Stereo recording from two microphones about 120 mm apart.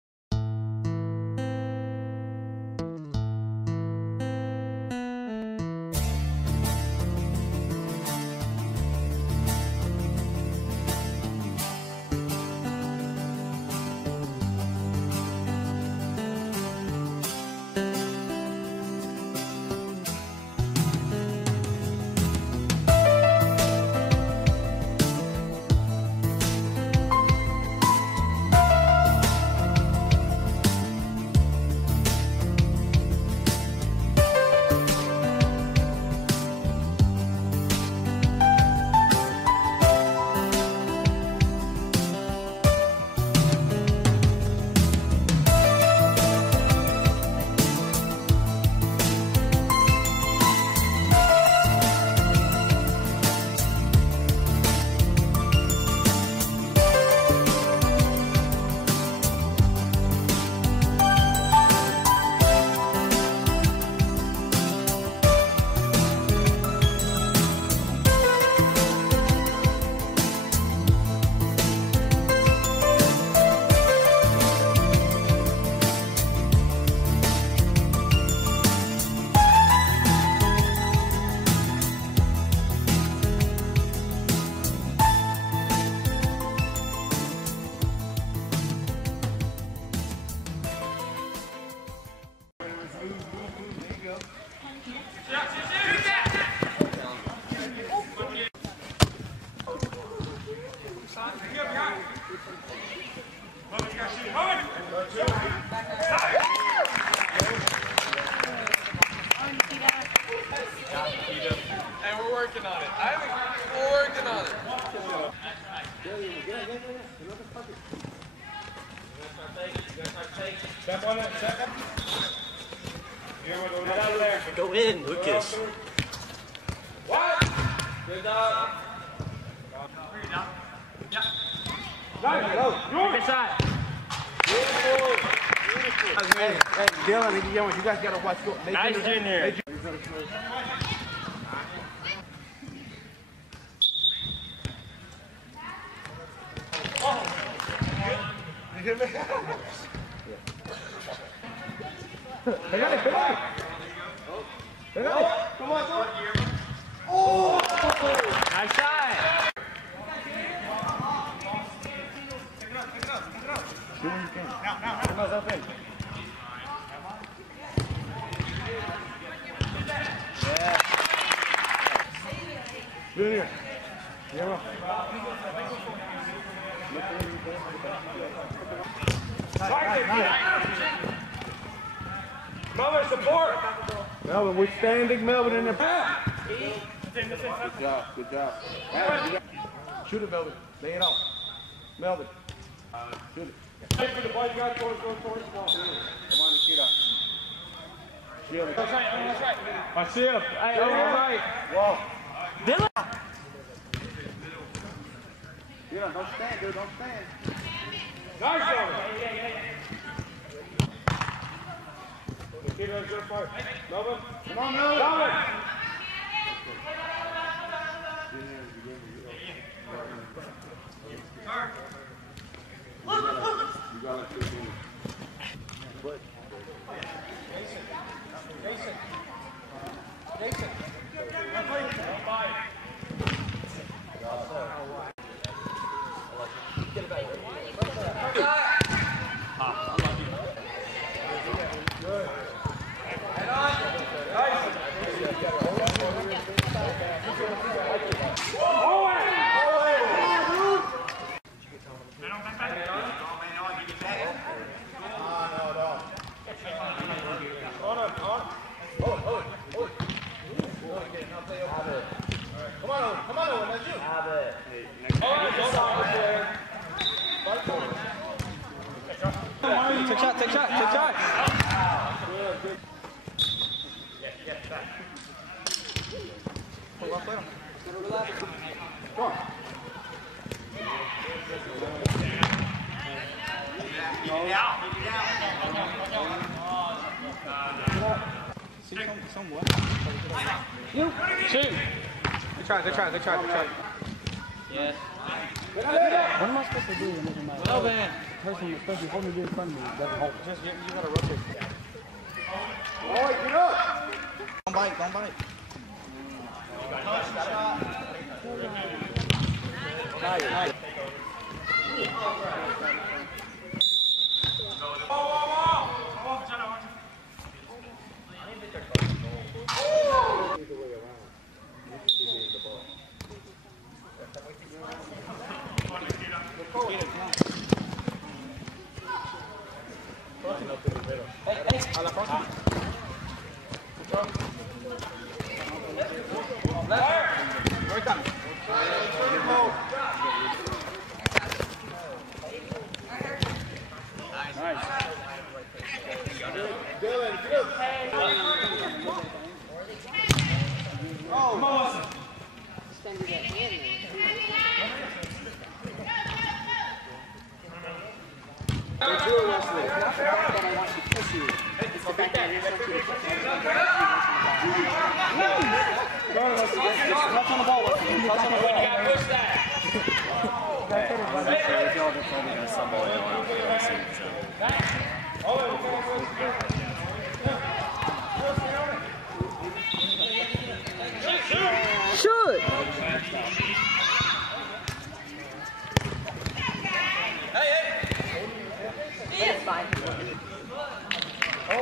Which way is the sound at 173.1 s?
25° left (ahead or behind).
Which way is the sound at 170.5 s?
20° left (ahead or behind).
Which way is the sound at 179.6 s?
35° left (ahead or behind).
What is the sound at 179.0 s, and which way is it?
Basketball bounce, centre (ahead or behind).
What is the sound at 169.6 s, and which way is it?
Basketball bounce, centre (ahead or behind).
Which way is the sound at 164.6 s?
5° right (ahead or behind).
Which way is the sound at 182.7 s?
35° left (ahead or behind).